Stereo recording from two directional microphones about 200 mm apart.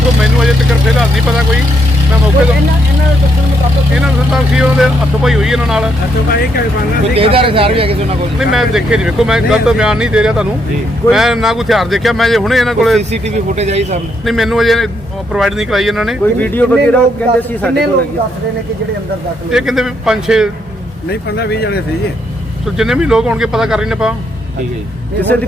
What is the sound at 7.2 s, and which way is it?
Speech, 30° right (ahead or behind).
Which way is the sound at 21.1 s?
55° left (ahead or behind).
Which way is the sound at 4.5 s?
Centre (ahead or behind).